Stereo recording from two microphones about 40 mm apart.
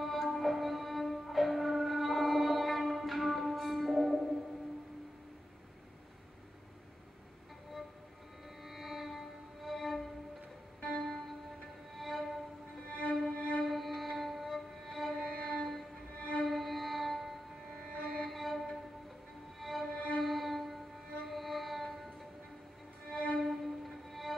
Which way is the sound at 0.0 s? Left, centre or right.
Centre.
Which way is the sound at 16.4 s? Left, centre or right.
Centre.